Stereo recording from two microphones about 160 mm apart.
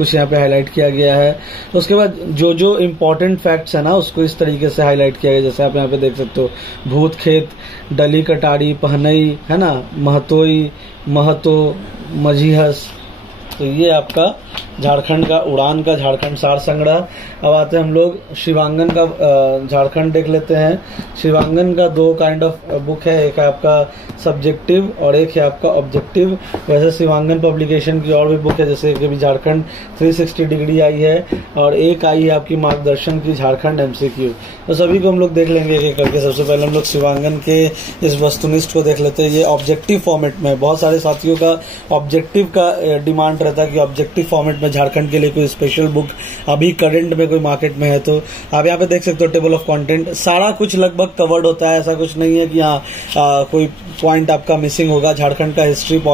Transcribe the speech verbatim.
कुछ यहाँ पे हाईलाइट किया गया है। तो उसके बाद जो जो इम्पोर्टेंट फैक्ट्स है ना उसको इस तरीके से हाईलाइट किया गया, जैसे आप यहाँ पे देख सकते हो, भूत खेत, डली कटारी, पहनई है ना, महतोई, महतो, मजीहस। तो ये आपका झारखंड का उड़ान का झारखंड सार संग्रह। अब आते हैं हम लोग शिवांगन का झारखंड देख लेते हैं। शिवांगन का दो काइंड ऑफ बुक है, एक है आपका सब्जेक्टिव और एक है आपका ऑब्जेक्टिव। वैसे शिवांगन पब्लिकेशन की और भी बुक है, जैसे कि झारखंड तीन सौ साठ डिग्री आई है और एक आई है आपकी मार्गदर्शन की झारखंड एमसीक्यू। तो सभी को हम लोग देख लेंगे एक एक करके। सबसे पहले हम लोग शिवांगन के इस वस्तुनिष्ठ को देख लेते हैं। ये ऑब्जेक्टिव फॉर्मेट में, बहुत सारे साथियों का ऑब्जेक्टिव का डिमांड रहता है कि ऑब्जेक्टिव फॉर्मेट में झारखंड के लिए कोई स्पेशल बुक अभी करंट में कोई मार्केट में है। तो आप यहाँ पे देख सकते हो टेबल ऑफ कंटेंट, सारा कुछ लगभग कवर्ड होता है, ऐसा कुछ नहीं है कि यहाँ कोई पॉइंट आपका मिसिंग होगा। झारखंड का हिस्ट्री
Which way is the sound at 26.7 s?
60° right (ahead or behind).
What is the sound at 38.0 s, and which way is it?
Speech, 50° right (ahead or behind).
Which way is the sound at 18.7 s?
65° right (ahead or behind).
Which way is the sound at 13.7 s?
60° right (ahead or behind).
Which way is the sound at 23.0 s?
70° right (ahead or behind).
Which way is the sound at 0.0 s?
65° right (ahead or behind).